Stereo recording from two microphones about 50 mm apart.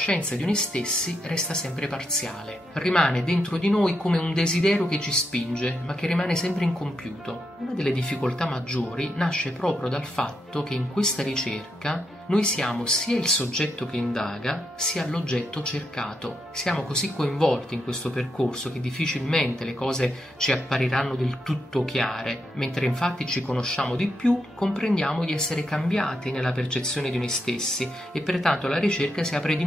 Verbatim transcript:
La coscienza di noi stessi resta sempre parziale, rimane dentro di noi come un desiderio che ci spinge, ma che rimane sempre incompiuto. Una delle difficoltà maggiori nasce proprio dal fatto che in questa ricerca noi siamo sia il soggetto che indaga, sia l'oggetto cercato. Siamo così coinvolti in questo percorso che difficilmente le cose ci appariranno del tutto chiare. Mentre infatti ci conosciamo di più, comprendiamo di essere cambiati nella percezione di noi stessi e pertanto la ricerca si apre di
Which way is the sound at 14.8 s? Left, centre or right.
Centre.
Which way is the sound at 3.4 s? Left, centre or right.
Left.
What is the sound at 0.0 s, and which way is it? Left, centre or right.
Speech, centre.